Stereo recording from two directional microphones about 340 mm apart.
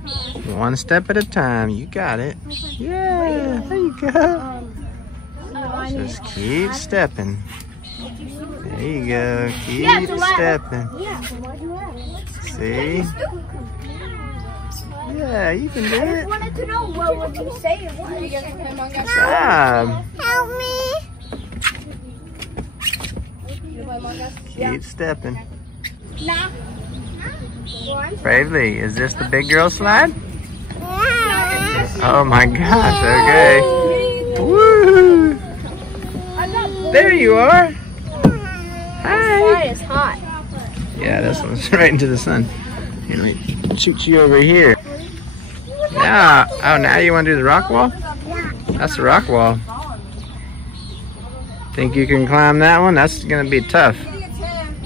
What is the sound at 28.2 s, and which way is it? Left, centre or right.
Speech, centre.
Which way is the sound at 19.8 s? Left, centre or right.
Centre.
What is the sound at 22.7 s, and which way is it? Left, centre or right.
Rodents, centre.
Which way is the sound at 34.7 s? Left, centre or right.
Centre.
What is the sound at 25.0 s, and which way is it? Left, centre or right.
Speech, centre.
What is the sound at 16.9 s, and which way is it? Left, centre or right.
Speech, centre.